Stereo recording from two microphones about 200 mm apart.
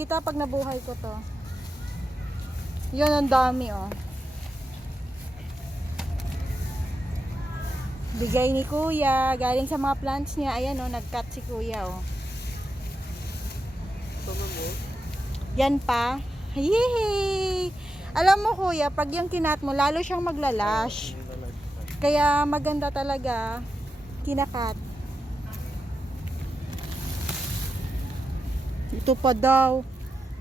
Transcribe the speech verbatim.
Kita pag nabuhay ko to. Yun, ang dami oh. Bigay ni kuya, galing sa mga plants niya. Ayan oh, nag-cut si kuya oh. Yan pa. Yehey! Alam mo kuya, pag yung kinat mo, lalo siyang maglalash. Kaya maganda talaga kinakat. Ito pa daw.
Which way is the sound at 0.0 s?
10° right (ahead or behind).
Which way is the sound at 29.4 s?
10° right (ahead or behind).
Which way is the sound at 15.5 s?
Centre (ahead or behind).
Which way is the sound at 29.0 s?
25° right (ahead or behind).